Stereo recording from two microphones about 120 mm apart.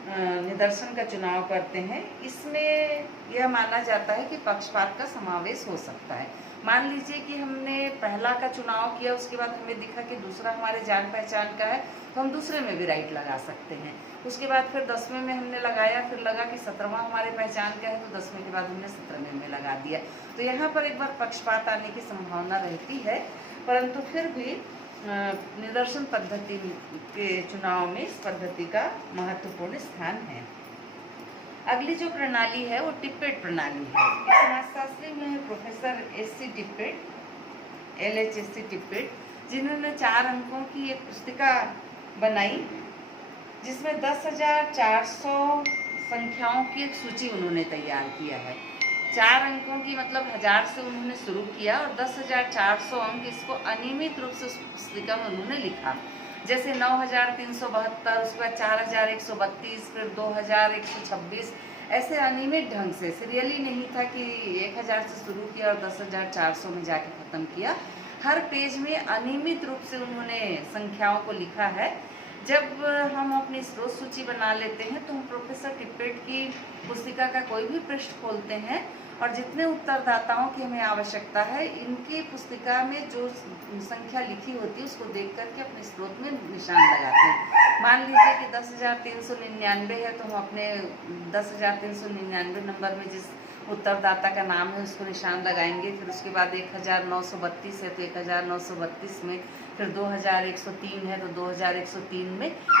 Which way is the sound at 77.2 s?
15° right (ahead or behind).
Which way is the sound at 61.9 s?
25° right (ahead or behind).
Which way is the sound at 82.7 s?
25° right (ahead or behind).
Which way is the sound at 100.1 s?
15° right (ahead or behind).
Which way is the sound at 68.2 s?
25° right (ahead or behind).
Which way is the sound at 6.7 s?
20° right (ahead or behind).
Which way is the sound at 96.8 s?
25° right (ahead or behind).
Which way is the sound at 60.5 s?
15° right (ahead or behind).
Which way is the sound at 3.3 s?
20° right (ahead or behind).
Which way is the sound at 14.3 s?
20° right (ahead or behind).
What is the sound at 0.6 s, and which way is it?
A woman's voice, 20° right (ahead or behind).